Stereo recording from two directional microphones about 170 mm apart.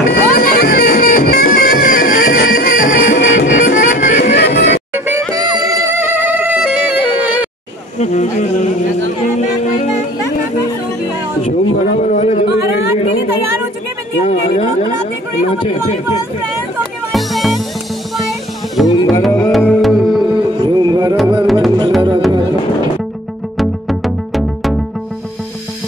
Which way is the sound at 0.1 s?
60° left (ahead or behind).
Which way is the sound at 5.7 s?
10° right (ahead or behind).